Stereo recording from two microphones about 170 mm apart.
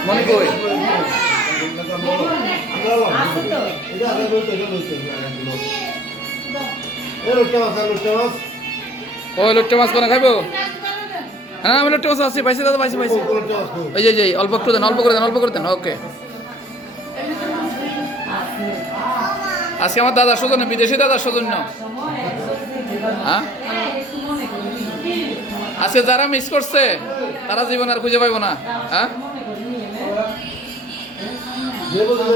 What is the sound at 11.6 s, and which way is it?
A man's voice, 35° left (ahead or behind).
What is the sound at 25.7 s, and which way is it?
A man's voice, 45° left (ahead or behind).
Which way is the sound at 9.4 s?
30° left (ahead or behind).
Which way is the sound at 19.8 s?
40° left (ahead or behind).